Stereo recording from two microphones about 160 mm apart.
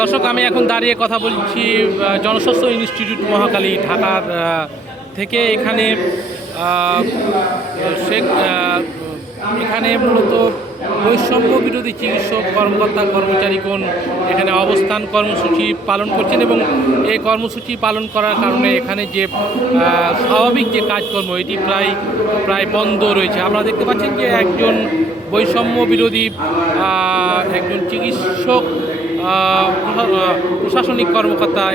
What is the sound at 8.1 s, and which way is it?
Speech, 5° right (ahead or behind).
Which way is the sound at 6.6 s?
10° right (ahead or behind).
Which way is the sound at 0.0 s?
10° left (ahead or behind).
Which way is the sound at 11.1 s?
20° right (ahead or behind).